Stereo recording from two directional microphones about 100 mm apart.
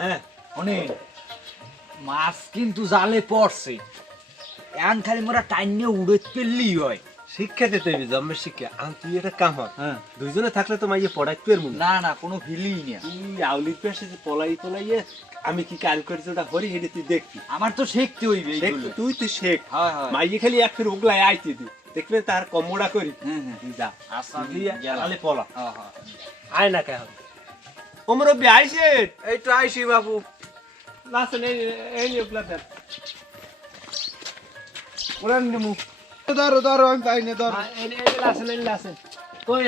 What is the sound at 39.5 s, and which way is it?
Speech, 25° right (ahead or behind).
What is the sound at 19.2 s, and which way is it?
Speech, 20° right (ahead or behind).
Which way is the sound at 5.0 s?
25° right (ahead or behind).